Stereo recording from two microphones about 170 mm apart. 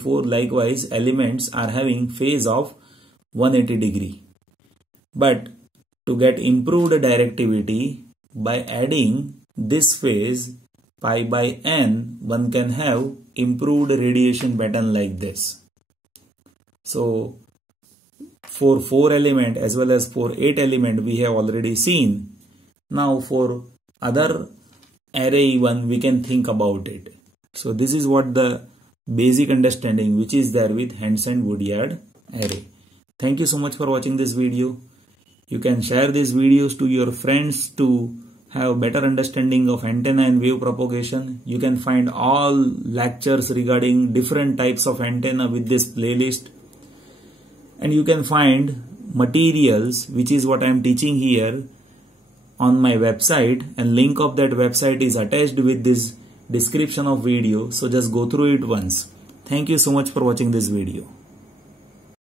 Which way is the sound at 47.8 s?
30° right (ahead or behind).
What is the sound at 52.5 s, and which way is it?
Speech, 35° right (ahead or behind).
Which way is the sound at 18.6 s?
35° right (ahead or behind).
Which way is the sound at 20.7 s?
35° right (ahead or behind).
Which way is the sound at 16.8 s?
35° right (ahead or behind).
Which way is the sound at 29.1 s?
45° right (ahead or behind).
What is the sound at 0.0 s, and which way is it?
Speech, 30° right (ahead or behind).